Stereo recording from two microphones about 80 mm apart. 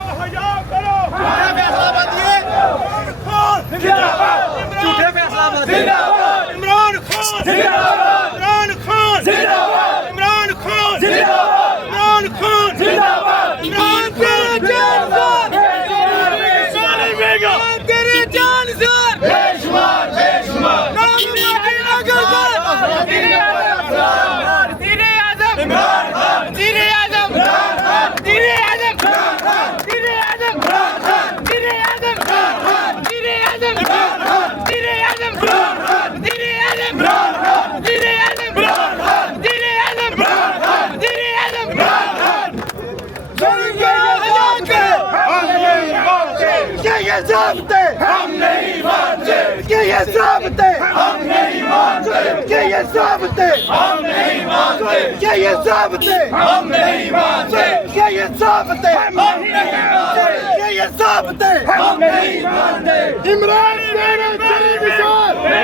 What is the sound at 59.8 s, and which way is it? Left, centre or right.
Speech, right.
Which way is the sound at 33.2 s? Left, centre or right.
Centre.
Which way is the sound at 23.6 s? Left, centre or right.
Right.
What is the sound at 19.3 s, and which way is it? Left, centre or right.
Battle cry, centre.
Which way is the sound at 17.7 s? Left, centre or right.
Centre.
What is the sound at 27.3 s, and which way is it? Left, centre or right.
Battle cry, left.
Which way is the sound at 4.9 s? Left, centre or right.
Right.